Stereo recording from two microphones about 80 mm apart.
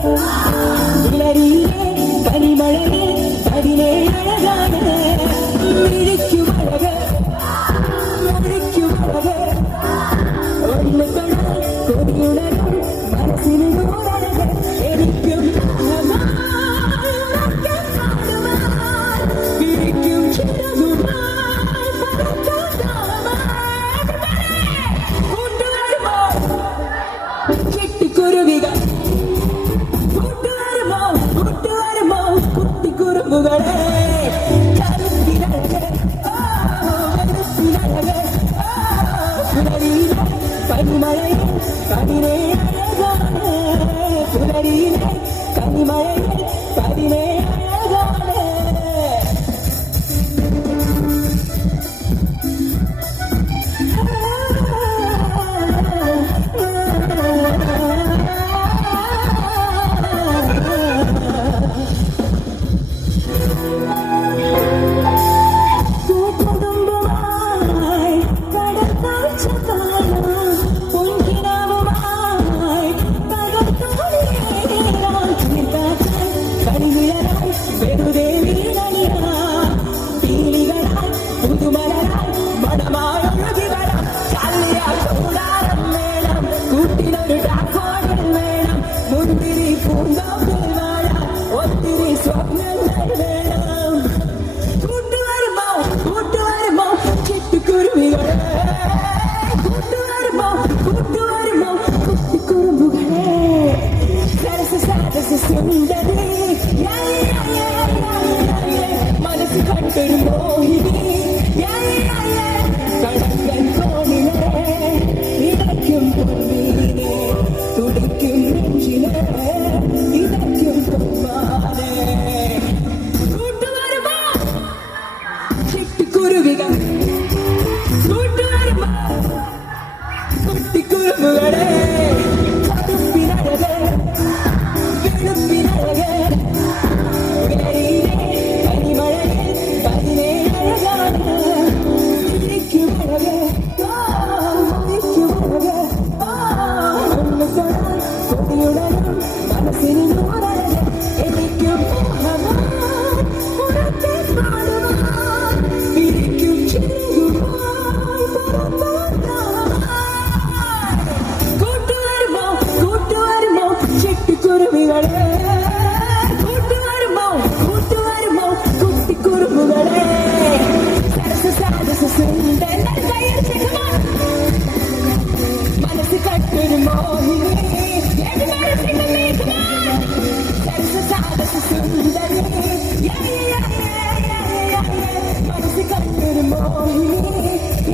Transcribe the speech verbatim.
പനിമഴയിൽ പതിനേഴഴകാണ് മിഴിക്കുമഴക് മിഴിക്കുമഴക് ഒന്നുകൊണ്ട് കൊതിയുണരും മനസ്സിന് നൂറഴക് എനിക്കും വിളിക്കും ചിറകുമായി കൊണ്ടുവരുമോ ചിട്ടിക്കുരുവികൾ കൊണ്ടുവരുമോ കൊണ്ടുവരുമോ കുട്ടിക്കുറുമ്പുകളെ കരുത്തിനഴക് കരുത്തിനഴക് പുലരിയിലെ പനിമഴയിൽ പതിനേഴഴകാണ് പുലരിയിലെ കനിമഴയിൽ പതിനേഴഴകാണ് മനസ്സ് കണ്ടൊരു മോഹിനി കടക്കൻ കോണിലെ ഇടയ്ക്കും പൊന്മീനെ തുടിക്കും നെഞ്ചിനെ ഇടയ്ക്കും പൊന്മാനെ കൂട്ടുവരുമോ ചിട്ടിക്കുരുവികൾ കൂട്ടുവരുമോ കുട്ടിക്കുറുമ്പുകളെ കടുപ്പിനഴക് വെളുപ്പിനഴക് മനസ്സ് കട്ടൊരു മോഹിനി മനസ്സ് കട്ടൊരു മോഹിനി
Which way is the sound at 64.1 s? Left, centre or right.
Left.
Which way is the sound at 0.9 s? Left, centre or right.
Left.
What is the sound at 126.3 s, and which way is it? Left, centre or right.
Music, left.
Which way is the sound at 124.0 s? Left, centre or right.
Left.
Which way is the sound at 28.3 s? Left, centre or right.
Left.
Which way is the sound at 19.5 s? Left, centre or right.
Left.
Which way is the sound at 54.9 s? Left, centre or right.
Left.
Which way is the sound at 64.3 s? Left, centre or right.
Left.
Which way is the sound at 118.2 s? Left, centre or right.
Left.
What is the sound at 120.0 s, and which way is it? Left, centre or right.
Music, left.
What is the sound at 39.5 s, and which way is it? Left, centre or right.
Music, left.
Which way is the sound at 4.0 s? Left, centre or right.
Left.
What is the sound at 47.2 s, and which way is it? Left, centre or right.
Music, left.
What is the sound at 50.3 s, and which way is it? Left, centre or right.
Music, left.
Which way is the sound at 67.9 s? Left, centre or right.
Left.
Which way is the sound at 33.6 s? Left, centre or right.
Left.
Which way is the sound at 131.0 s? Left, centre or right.
Left.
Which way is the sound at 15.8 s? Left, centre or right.
Left.